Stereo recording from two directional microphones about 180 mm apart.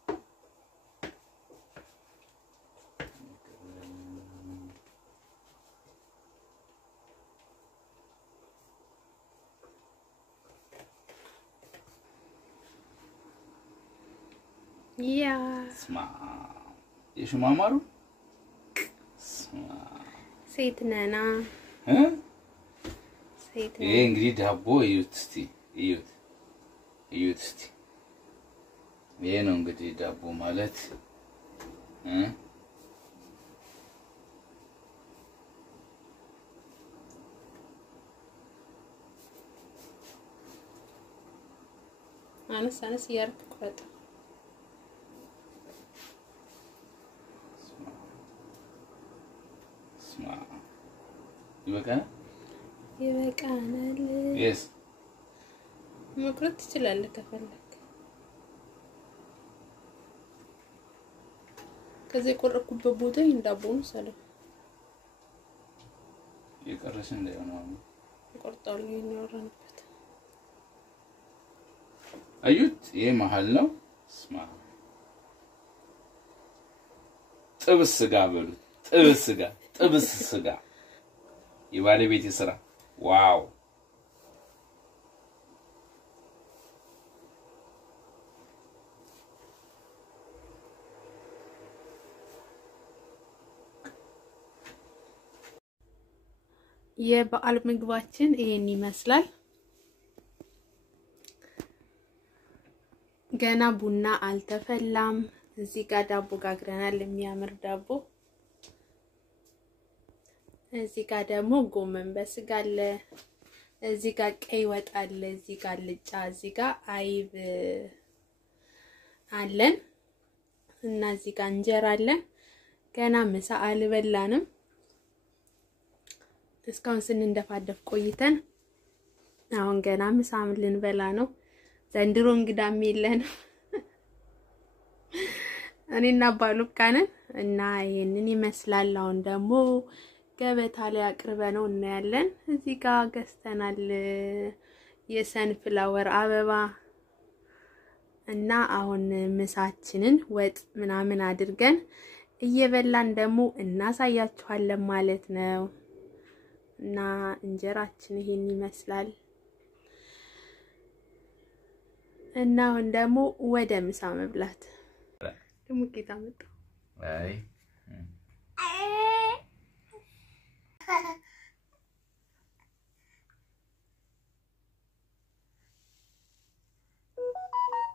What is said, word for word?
Ja. Is je mama? Seitnana. Huh? Seitnana. Eh, Ingrid ዳቦ እዩት እስቲ እዩት እዩት እስቲ ይሄ ነው እንግዲህ ዳቦ ማለት እ አነስ አነስ ያርክ ቁረጥ ይበቃናል ይበቃናል yes መቁረጥ ትችላለህ ከፈለክ ከዚህ ቆረኩበት ቦታ እንዳቦን ሰለው ይቀርሽ እንደሆነ ቆርጣሉ ይኖርንበት አዩት ይሄ መሃል ነው ስማ ጥብስ ስጋ በሉ ጥብስ ስጋ ጥብስ ስጋ የባለቤት ስራ ዋው የበዓል ምግባችን ይሄን ይመስላል ገና ቡና አልተፈላም እዚህ ጋር ዳቦ ጋግረናል የሚያምር ዳቦ እዚህ ጋር ደግሞ ጎመን በስጋ አለ እዚህ ጋር ቀይ ወጥ አለ እዚህ ጋር ልጫ እዚህ ጋር አይብ አለን እና እዚህ ጋር እንጀራ አለ ገና ምሳ አልበላንም እስካሁን ስንንደፋደፍ ቆይተን አሁን ገና ምሳ ልንበላ ነው ዘንድሮ እንግዳም የለን እኔና ባሉካነን እና ይሄንን ይመስላል አሁን ደግሞ ገበታ ላይ አቅርበነው እናያለን እዚህ ጋር ገስተናል የሰንፍላወር አበባ እና አሁን ምሳችንን ወጥ ምናምን አድርገን እየበላን ደግሞ እናሳያችኋለን ማለት ነው እና እንጀራችን ይሄን ይመስላል እና አሁን ደግሞ ወደ ምሳ መብላት ደግሞ ጌታ መጣ አይ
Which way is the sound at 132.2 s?
5° right (ahead or behind).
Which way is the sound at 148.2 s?
15° left (ahead or behind).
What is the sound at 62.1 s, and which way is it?
Speech, 30° left (ahead or behind).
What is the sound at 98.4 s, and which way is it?
Speech, 20° left (ahead or behind).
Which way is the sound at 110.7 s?
25° left (ahead or behind).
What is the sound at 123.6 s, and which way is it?
A woman's voice, 10° left (ahead or behind).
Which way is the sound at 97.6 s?
5° left (ahead or behind).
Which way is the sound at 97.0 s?
20° left (ahead or behind).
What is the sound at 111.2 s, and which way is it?
Speech, 25° left (ahead or behind).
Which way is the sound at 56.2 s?
35° left (ahead or behind).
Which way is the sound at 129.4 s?
15° left (ahead or behind).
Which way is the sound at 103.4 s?
20° left (ahead or behind).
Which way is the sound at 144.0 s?
Centre (ahead or behind).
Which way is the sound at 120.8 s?
25° left (ahead or behind).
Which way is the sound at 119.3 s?
25° left (ahead or behind).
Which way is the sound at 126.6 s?
25° left (ahead or behind).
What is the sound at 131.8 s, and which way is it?
Speech, 10° left (ahead or behind).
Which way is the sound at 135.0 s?
5° left (ahead or behind).